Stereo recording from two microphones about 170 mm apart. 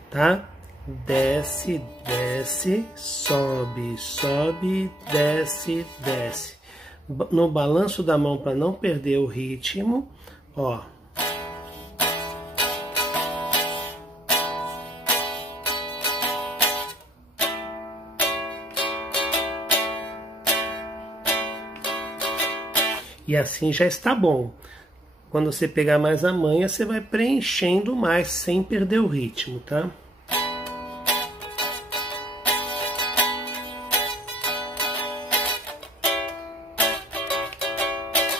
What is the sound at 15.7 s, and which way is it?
Music, 30° left (ahead or behind).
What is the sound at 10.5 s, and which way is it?
Music, centre (ahead or behind).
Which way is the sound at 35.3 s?
10° left (ahead or behind).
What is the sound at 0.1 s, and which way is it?
Speech, centre (ahead or behind).